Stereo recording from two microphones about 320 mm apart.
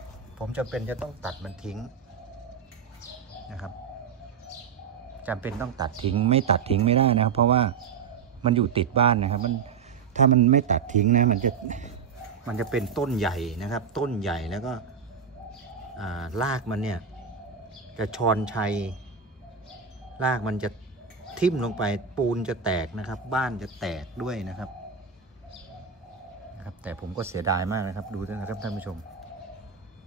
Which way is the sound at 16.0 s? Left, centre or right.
Centre.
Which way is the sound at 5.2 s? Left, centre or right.
Centre.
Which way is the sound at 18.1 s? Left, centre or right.
Centre.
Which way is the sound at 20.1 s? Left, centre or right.
Centre.